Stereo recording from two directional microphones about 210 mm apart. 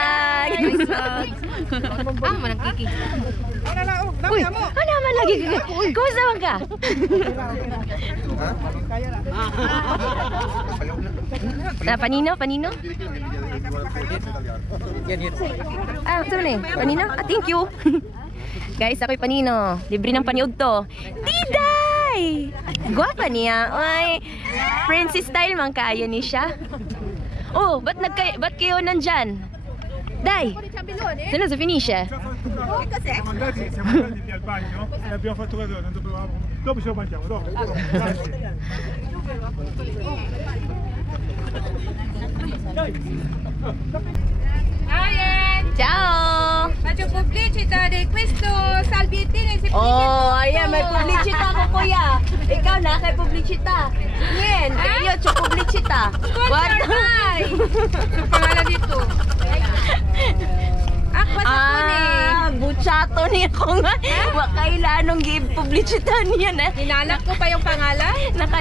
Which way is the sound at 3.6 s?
Centre (ahead or behind).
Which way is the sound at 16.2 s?
5° left (ahead or behind).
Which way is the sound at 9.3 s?
Centre (ahead or behind).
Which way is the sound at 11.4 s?
5° left (ahead or behind).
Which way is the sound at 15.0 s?
25° left (ahead or behind).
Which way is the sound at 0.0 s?
5° left (ahead or behind).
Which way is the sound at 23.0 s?
5° left (ahead or behind).